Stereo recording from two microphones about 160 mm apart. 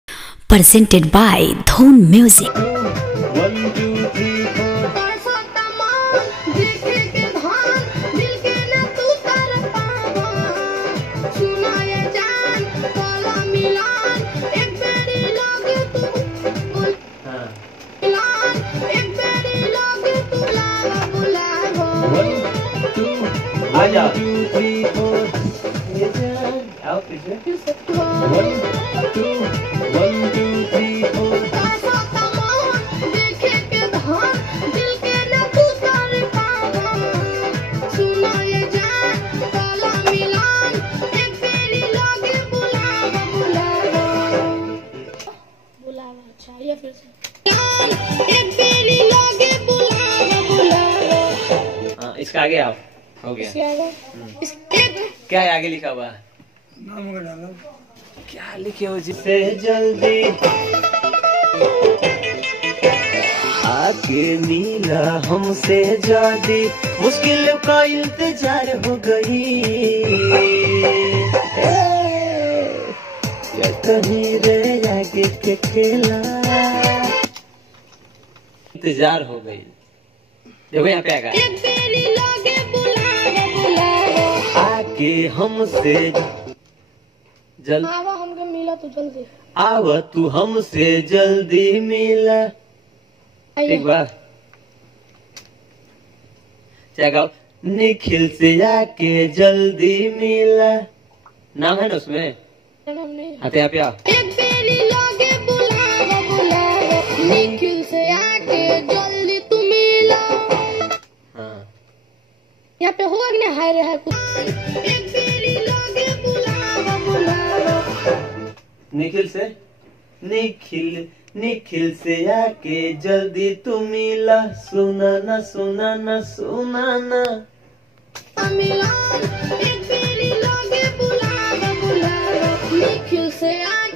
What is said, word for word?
Presented by Dhon Music. आजा आओ पीछे one two one two three फोर ऐसा तमाम देखे के धान दिल के न तू तारे पावा सुना ये जान काला मिलान एक बेरी लागे बुलावा बुलावा बुलावा अच्छा ये फिर से एक बेरी लागे बुलावा बुलावा हां इसका आगे आओ हो गया क्या है आगे लिखा हुआ नाम डालो क्या लिखे हो जिससे जल्दी आके मिला हमसे ज्यादा मुश्किल का इंतजार हो गई क्या कहीं रे आगे के खेला इंतजार हो गई देखो यहाँ पे आएगा आके हमसे जल्दी आवा हमको मिला तो जल्दी आवा तू हमसे जल्दी मिला एक बार चेक निखिल से आके जल्दी मिला नाम है ना उसमें नाम नहीं आते यहाँ पे आओ निखिल से आके जल्दी तू मिला हाँ यहाँ पे होगा कि नहीं हाय रे है कुछ निखिल से निखिल निखिल से आके जल्दी तू मिला सुना ना सुना ना सुना ना निखिल से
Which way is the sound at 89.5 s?
25° right (ahead or behind).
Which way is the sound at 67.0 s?
10° right (ahead or behind).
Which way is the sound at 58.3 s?
5° left (ahead or behind).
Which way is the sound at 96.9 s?
30° right (ahead or behind).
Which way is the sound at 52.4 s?
45° right (ahead or behind).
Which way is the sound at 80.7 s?
35° right (ahead or behind).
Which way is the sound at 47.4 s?
45° right (ahead or behind).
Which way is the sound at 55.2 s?
5° left (ahead or behind).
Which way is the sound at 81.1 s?
35° right (ahead or behind).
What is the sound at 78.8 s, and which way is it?
Speech, 40° right (ahead or behind).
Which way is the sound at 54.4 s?
55° right (ahead or behind).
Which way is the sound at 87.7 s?
25° right (ahead or behind).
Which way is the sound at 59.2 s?
50° right (ahead or behind).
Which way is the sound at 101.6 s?
30° right (ahead or behind).